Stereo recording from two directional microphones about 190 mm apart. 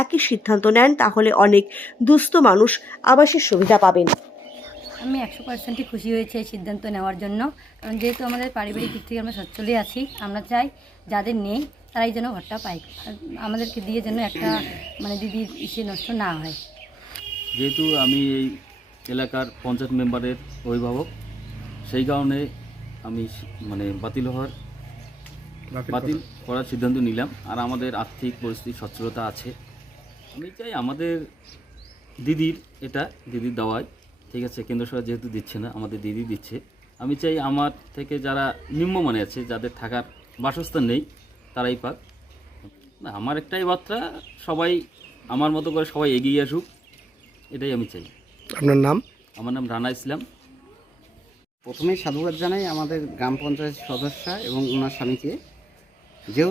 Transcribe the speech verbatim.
একই সিদ্ধান্ত নেন তাহলে অনেক দুস্থ মানুষ আবাসের সুবিধা পাবেন। আমি একশো পার্সেন্টই খুশি হয়েছি এই সিদ্ধান্ত নেওয়ার জন্য, কারণ যেহেতু আমাদের পারিবারিক দিক থেকে আমরা সচ্ছলই আছি, আমরা চাই যাদের নেই তারাই যেন ঘরটা পায়, আমাদেরকে দিয়ে যেন একটা মানে দিদির ইসে নষ্ট না হয়। যেহেতু আমি এই এলাকার পঞ্চায়েত মেম্বারের অভিভাবক, সেই কারণে আমি মানে বাতিল হওয়ার বাতিল করার সিদ্ধান্ত নিলাম। আর আমাদের আর্থিক পরিস্থিতি সচ্ছলতা আছে, আমি চাই আমাদের দিদির এটা দিদির দেওয়ায়, ঠিক আছে, কেন্দ্র সরকার যেহেতু দিচ্ছে না, আমাদের দিদি দিচ্ছে, আমি চাই আমার থেকে যারা নিম্নমানে আছে, যাদের থাকার বাসস্থান নেই, তারাই পাক। না, আমার একটাই বার্তা, সবাই আমার মতো করে সবাই এগিয়ে আসুক, এটাই আমি চাই। আপনার নাম? আমার নাম রানা ইসলাম। প্রথমেই সাধুবাদ জানাই আমাদের গ্রাম পঞ্চায়েত সদস্য এবং ওনার স্বামীকে, যেহেতু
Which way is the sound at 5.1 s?
Centre (ahead or behind).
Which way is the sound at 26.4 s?
5° left (ahead or behind).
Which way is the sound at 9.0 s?
5° left (ahead or behind).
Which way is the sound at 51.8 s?
10° left (ahead or behind).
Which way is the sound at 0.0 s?
10° left (ahead or behind).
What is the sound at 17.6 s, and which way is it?
Speech, 10° left (ahead or behind).